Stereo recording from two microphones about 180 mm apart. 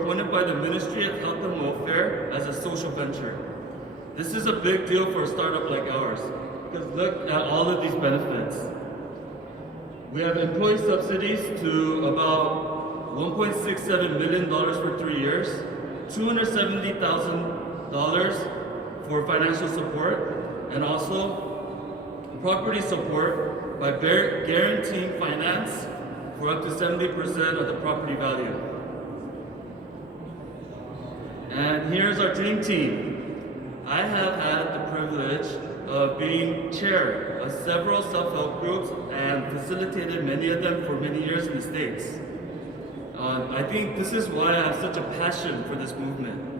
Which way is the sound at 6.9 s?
45° right (ahead or behind).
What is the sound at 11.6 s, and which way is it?
A man's voice, 45° right (ahead or behind).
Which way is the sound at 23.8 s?
45° right (ahead or behind).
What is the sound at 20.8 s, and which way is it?
A man's voice, 45° right (ahead or behind).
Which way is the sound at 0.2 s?
45° right (ahead or behind).